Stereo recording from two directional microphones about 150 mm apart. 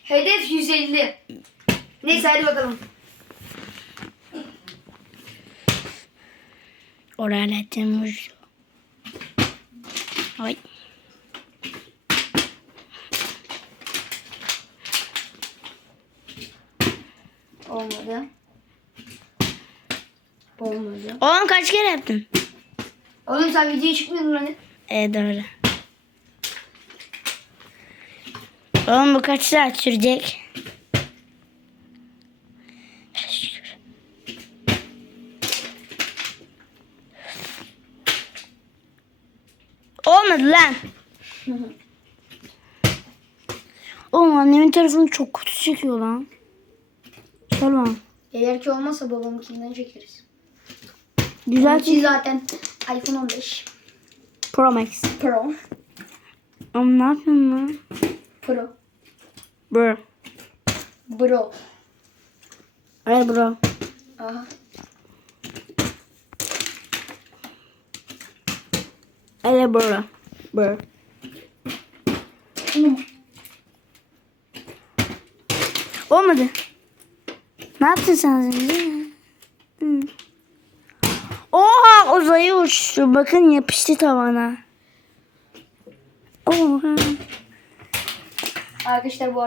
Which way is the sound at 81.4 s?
5° right (ahead or behind).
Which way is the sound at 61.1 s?
10° right (ahead or behind).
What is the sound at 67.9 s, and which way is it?
Computer keyboard, 15° right (ahead or behind).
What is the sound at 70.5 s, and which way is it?
Speech, 35° right (ahead or behind).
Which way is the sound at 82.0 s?
Centre (ahead or behind).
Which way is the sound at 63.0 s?
25° right (ahead or behind).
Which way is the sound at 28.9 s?
10° right (ahead or behind).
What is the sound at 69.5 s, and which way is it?
Speech, 10° right (ahead or behind).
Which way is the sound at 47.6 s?
15° right (ahead or behind).